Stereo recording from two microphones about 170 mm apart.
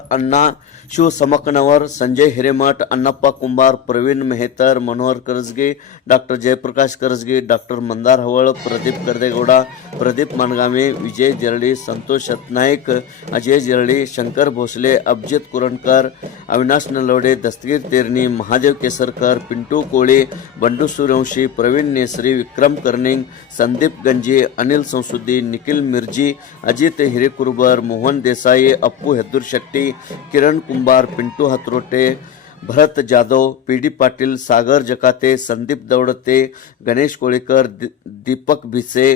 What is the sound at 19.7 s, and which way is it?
Speech, 50° left (ahead or behind).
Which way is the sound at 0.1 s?
45° left (ahead or behind).